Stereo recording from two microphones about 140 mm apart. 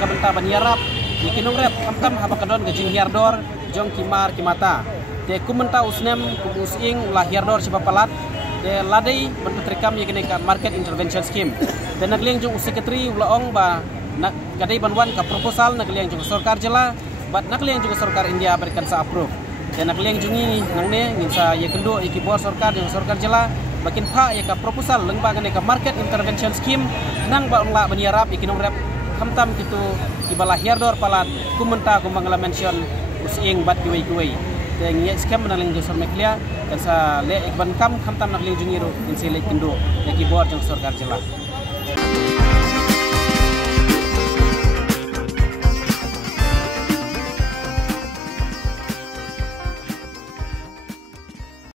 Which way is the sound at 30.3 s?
35° right (ahead or behind).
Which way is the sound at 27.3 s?
35° right (ahead or behind).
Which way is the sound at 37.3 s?
35° right (ahead or behind).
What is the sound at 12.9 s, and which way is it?
Speech, 35° right (ahead or behind).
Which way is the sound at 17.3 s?
40° right (ahead or behind).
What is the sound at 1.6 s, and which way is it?
Speech, 35° right (ahead or behind).